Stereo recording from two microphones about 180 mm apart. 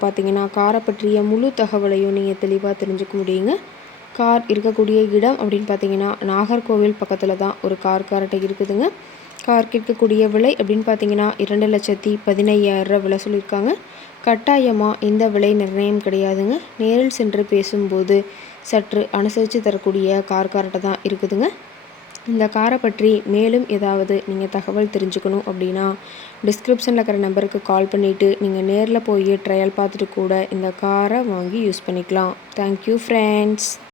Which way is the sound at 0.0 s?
45° left (ahead or behind).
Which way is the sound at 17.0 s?
40° left (ahead or behind).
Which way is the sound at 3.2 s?
40° left (ahead or behind).